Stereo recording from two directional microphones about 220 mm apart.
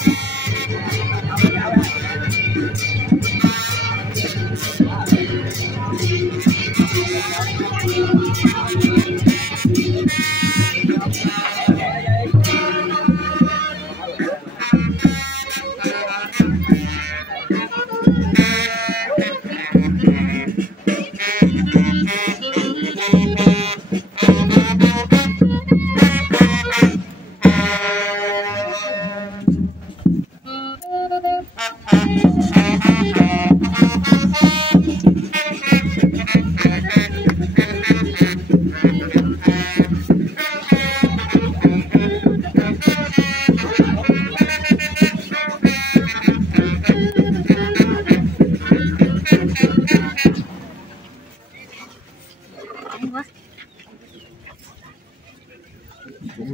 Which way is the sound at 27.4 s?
5° left (ahead or behind).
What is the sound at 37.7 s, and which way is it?
Music, 50° right (ahead or behind).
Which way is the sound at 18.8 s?
45° right (ahead or behind).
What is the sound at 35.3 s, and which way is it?
Music, 35° right (ahead or behind).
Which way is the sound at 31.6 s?
Centre (ahead or behind).